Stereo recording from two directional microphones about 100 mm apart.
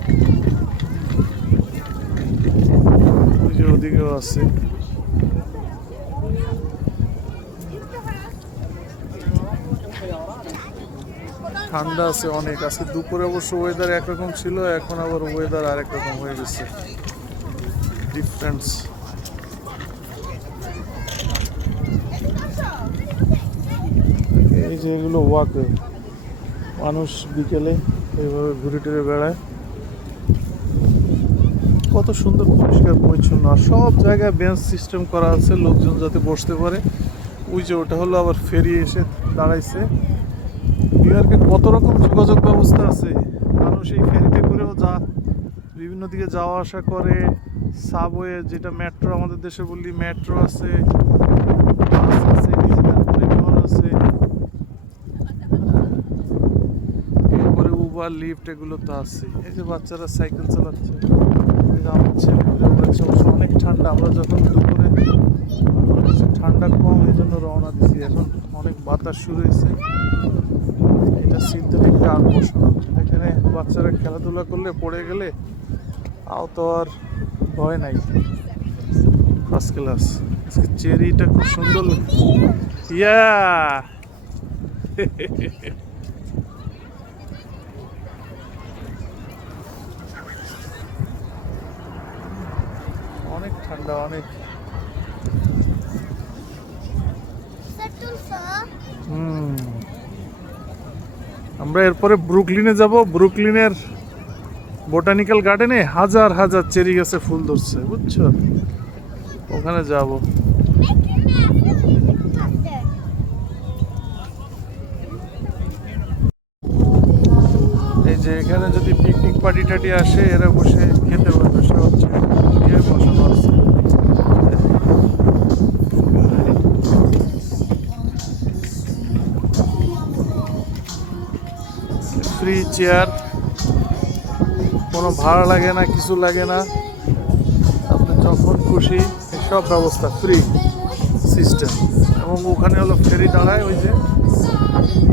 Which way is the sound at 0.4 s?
45° right (ahead or behind).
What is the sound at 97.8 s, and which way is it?
Speech, 45° right (ahead or behind).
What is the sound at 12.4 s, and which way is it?
Speech, 35° left (ahead or behind).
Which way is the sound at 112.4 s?
35° right (ahead or behind).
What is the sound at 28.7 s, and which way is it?
Speech, 25° left (ahead or behind).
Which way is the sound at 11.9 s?
55° left (ahead or behind).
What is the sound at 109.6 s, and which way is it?
Speech, 5° left (ahead or behind).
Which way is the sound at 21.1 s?
90° right.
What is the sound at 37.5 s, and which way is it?
Speech, centre (ahead or behind).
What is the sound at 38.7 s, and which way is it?
Speech, 30° right (ahead or behind).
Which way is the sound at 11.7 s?
35° left (ahead or behind).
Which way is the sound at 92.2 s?
25° left (ahead or behind).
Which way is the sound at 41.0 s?
20° right (ahead or behind).